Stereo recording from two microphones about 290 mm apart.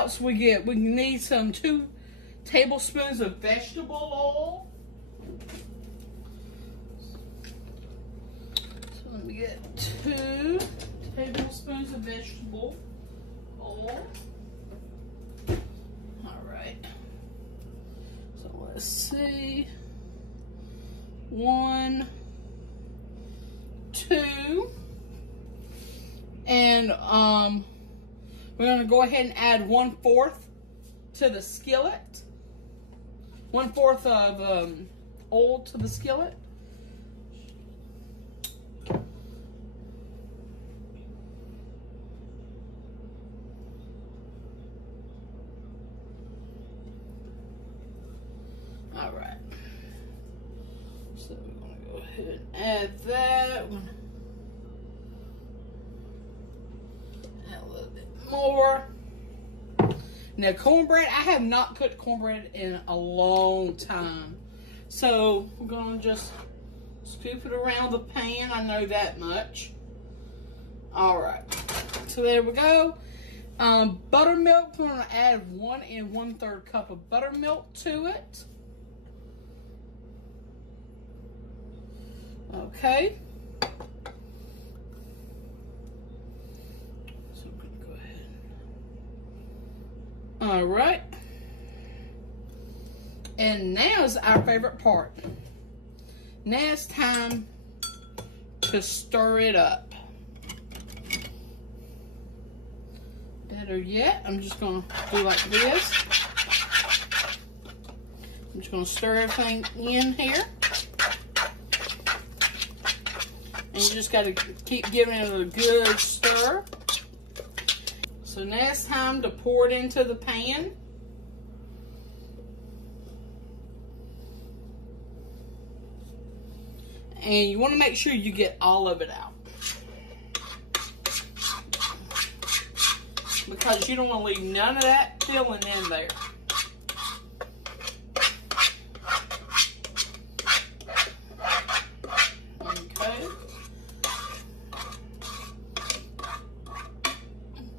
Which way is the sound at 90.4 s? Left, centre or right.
Left.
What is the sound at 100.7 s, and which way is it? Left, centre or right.
Clock, right.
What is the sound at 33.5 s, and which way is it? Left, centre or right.
Speech, left.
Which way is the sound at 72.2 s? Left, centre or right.
Left.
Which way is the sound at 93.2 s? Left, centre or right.
Left.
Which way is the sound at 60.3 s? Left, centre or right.
Left.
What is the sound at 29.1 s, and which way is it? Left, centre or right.
Speech, left.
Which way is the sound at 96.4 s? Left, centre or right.
Left.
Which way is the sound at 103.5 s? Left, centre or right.
Left.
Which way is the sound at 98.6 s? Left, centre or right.
Left.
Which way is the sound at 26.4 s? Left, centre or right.
Left.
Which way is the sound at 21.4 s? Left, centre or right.
Left.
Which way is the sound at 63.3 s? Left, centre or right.
Left.